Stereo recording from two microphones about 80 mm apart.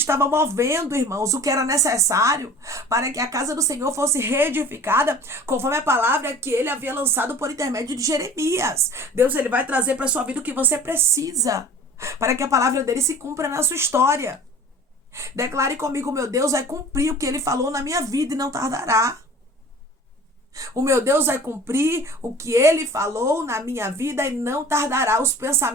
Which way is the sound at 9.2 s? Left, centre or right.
Right.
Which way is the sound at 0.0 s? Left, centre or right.
Right.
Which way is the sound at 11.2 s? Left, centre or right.
Right.